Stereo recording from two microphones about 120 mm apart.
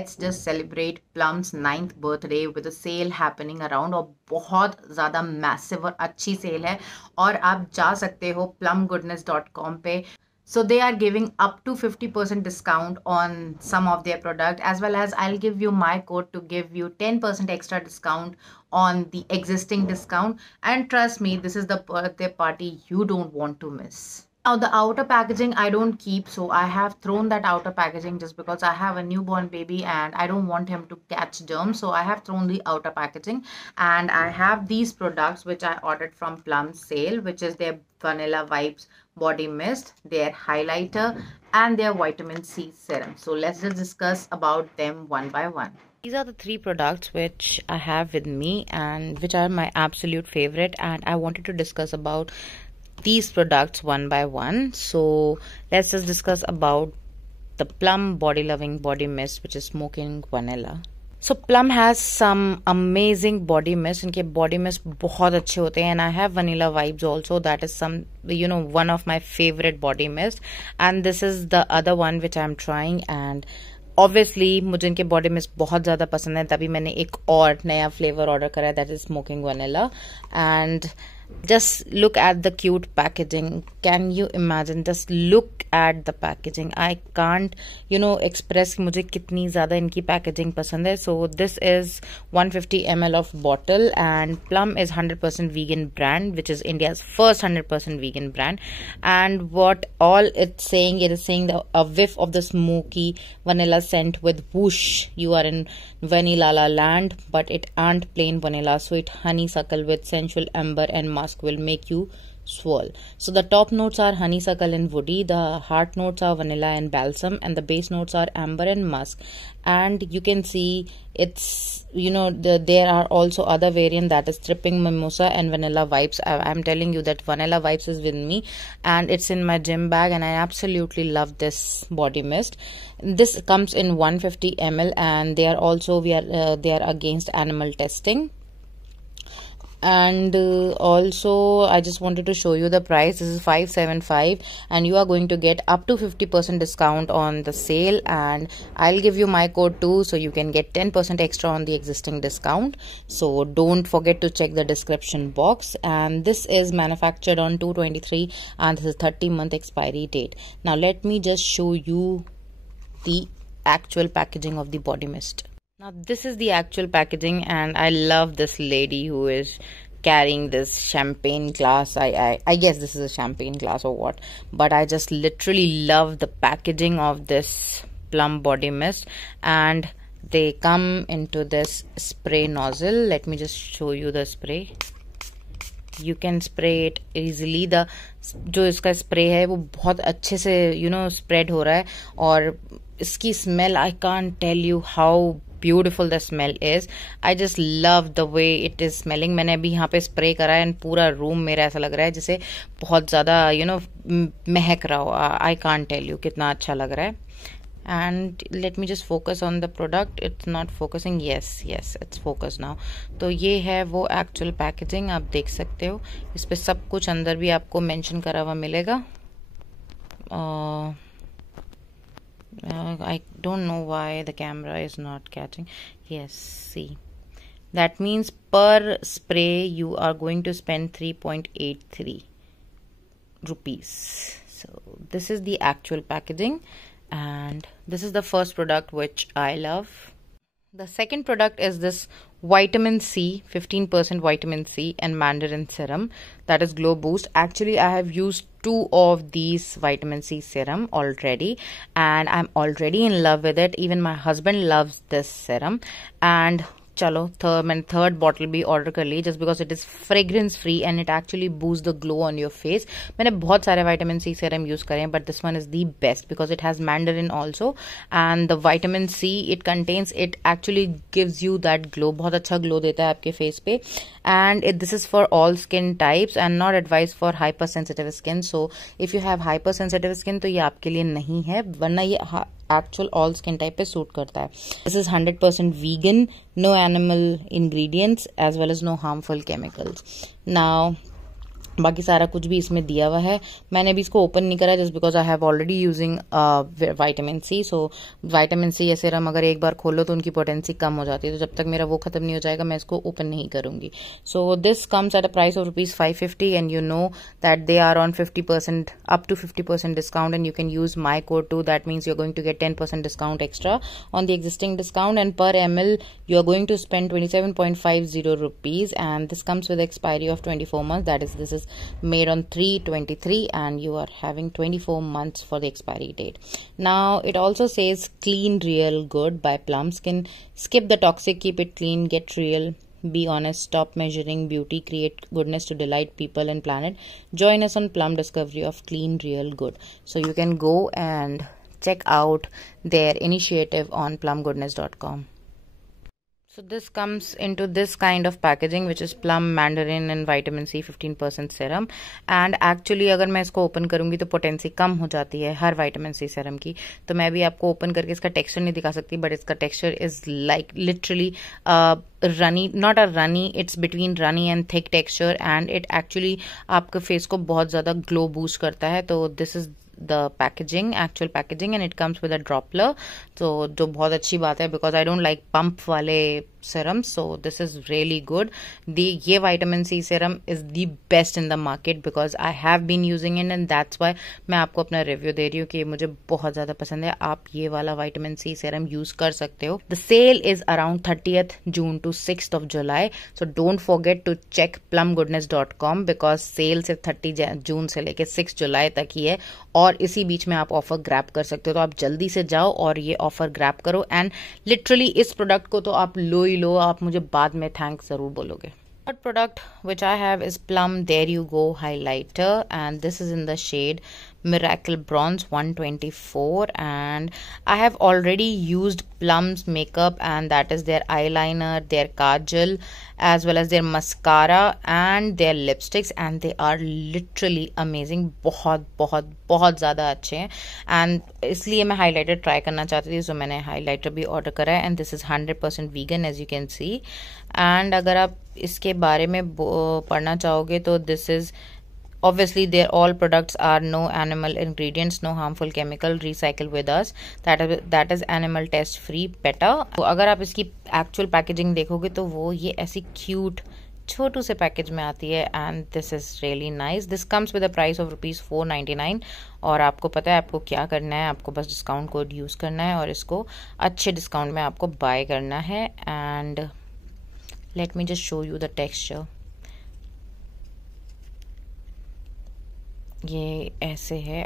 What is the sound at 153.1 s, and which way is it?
A woman's voice, 65° right (ahead or behind).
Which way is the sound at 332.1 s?
60° right (ahead or behind).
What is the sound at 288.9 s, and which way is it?
Speech, 25° right (ahead or behind).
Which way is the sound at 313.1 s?
40° right (ahead or behind).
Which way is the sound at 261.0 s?
15° right (ahead or behind).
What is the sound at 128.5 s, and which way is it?
Speech, 30° right (ahead or behind).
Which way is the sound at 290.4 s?
50° right (ahead or behind).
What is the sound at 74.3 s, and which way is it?
Speech, 15° right (ahead or behind).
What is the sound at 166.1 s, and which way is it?
A woman's voice, 10° right (ahead or behind).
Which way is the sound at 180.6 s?
35° right (ahead or behind).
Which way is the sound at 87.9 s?
55° right (ahead or behind).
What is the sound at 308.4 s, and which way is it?
Speech, 25° right (ahead or behind).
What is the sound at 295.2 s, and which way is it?
Speech, 25° right (ahead or behind).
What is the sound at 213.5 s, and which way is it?
Speech, 10° right (ahead or behind).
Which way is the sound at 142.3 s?
40° right (ahead or behind).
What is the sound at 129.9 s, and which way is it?
Speech, 30° right (ahead or behind).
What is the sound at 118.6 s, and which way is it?
A woman's voice, 55° right (ahead or behind).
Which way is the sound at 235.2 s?
10° right (ahead or behind).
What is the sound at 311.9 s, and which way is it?
Speech, 30° right (ahead or behind).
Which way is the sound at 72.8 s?
35° right (ahead or behind).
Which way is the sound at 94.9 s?
20° right (ahead or behind).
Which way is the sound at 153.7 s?
25° right (ahead or behind).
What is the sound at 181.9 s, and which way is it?
Speech, 30° right (ahead or behind).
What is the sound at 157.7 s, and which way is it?
A woman's voice, 45° right (ahead or behind).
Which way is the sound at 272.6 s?
45° right (ahead or behind).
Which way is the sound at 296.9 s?
45° right (ahead or behind).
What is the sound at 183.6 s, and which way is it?
A woman's voice, 15° right (ahead or behind).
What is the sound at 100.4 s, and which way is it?
A woman's voice, 45° right (ahead or behind).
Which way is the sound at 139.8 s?
45° right (ahead or behind).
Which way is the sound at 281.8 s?
40° right (ahead or behind).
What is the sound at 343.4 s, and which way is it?
Speech, 40° right (ahead or behind).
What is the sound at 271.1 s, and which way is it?
Speech, 25° right (ahead or behind).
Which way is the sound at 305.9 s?
25° right (ahead or behind).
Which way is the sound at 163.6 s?
20° right (ahead or behind).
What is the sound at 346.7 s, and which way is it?
A woman's voice, 10° right (ahead or behind).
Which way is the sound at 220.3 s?
10° right (ahead or behind).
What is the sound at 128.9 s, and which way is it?
A woman's voice, 20° right (ahead or behind).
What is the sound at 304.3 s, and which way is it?
Speech, 60° right (ahead or behind).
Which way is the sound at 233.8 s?
20° left (ahead or behind).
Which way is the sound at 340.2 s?
25° right (ahead or behind).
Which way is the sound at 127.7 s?
50° right (ahead or behind).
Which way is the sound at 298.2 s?
40° right (ahead or behind).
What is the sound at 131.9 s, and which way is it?
A woman's voice, 55° right (ahead or behind).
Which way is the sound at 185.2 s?
65° right (ahead or behind).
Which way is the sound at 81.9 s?
20° right (ahead or behind).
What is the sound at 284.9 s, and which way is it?
Speech, 55° right (ahead or behind).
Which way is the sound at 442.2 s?
5° right (ahead or behind).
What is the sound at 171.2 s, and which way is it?
Speech, 40° right (ahead or behind).